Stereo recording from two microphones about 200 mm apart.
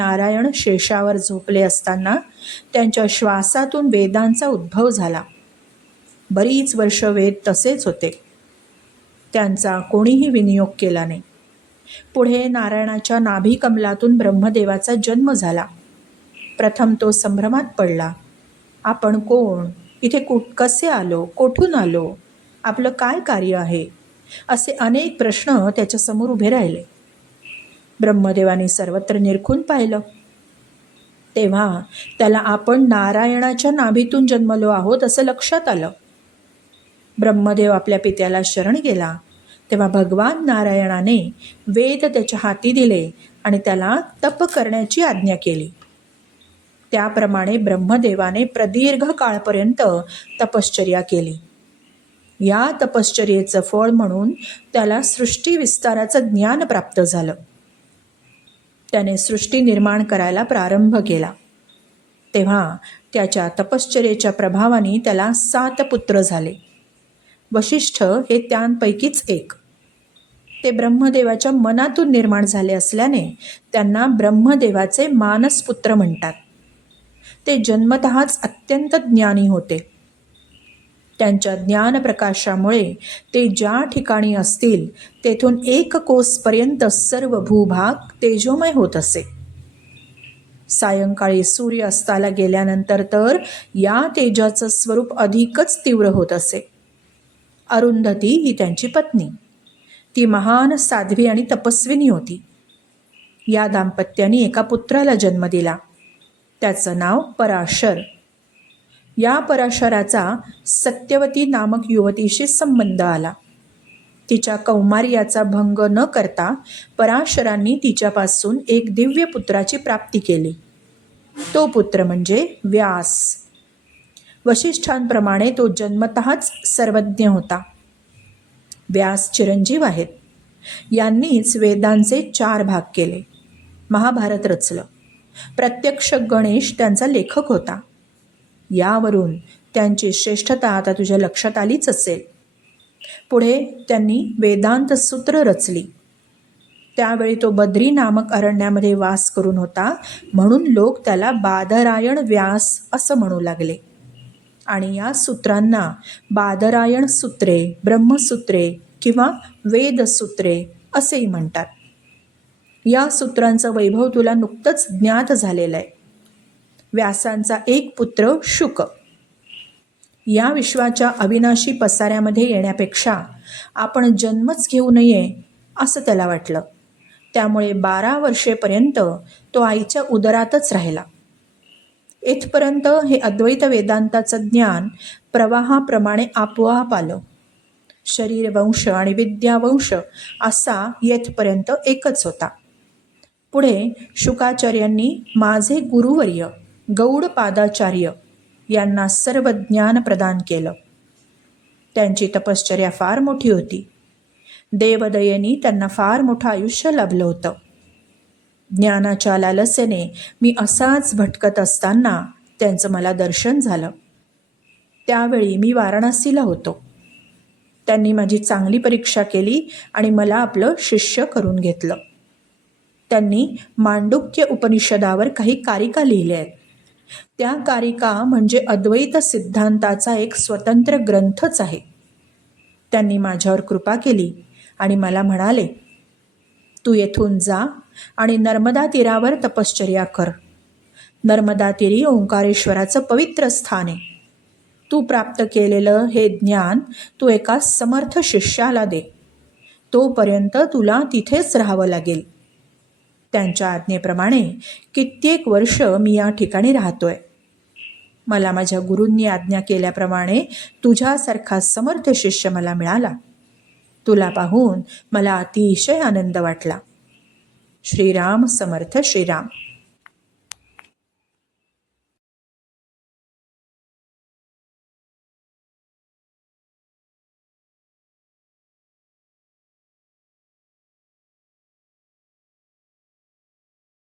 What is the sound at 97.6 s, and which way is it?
A woman's voice, 20° right (ahead or behind).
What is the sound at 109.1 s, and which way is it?
A woman's voice, 20° right (ahead or behind).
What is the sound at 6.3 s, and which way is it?
A woman's voice, 20° right (ahead or behind).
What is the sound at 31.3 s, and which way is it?
A woman's voice, 20° right (ahead or behind).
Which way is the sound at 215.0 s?
20° right (ahead or behind).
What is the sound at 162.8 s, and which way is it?
Speech, 20° right (ahead or behind).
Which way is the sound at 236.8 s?
20° right (ahead or behind).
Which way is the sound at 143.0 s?
20° right (ahead or behind).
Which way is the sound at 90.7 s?
20° right (ahead or behind).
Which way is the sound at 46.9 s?
20° right (ahead or behind).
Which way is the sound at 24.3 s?
20° right (ahead or behind).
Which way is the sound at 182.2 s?
20° right (ahead or behind).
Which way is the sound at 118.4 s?
20° right (ahead or behind).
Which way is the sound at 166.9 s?
15° right (ahead or behind).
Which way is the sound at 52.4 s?
20° right (ahead or behind).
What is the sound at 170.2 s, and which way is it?
A woman's voice, 20° right (ahead or behind).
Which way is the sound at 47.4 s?
20° right (ahead or behind).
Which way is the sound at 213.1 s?
20° right (ahead or behind).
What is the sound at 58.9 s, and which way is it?
Speech, 20° right (ahead or behind).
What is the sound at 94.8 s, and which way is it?
A woman's voice, 20° right (ahead or behind).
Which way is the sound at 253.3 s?
20° right (ahead or behind).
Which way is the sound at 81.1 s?
20° right (ahead or behind).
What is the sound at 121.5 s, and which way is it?
A woman's voice, 20° right (ahead or behind).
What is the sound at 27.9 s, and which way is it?
A woman's voice, 20° right (ahead or behind).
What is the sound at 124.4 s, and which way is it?
A woman's voice, 20° right (ahead or behind).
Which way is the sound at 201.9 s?
20° right (ahead or behind).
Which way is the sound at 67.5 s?
20° right (ahead or behind).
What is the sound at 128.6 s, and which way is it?
A woman's voice, 15° right (ahead or behind).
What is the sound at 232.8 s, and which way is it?
A woman's voice, 20° right (ahead or behind).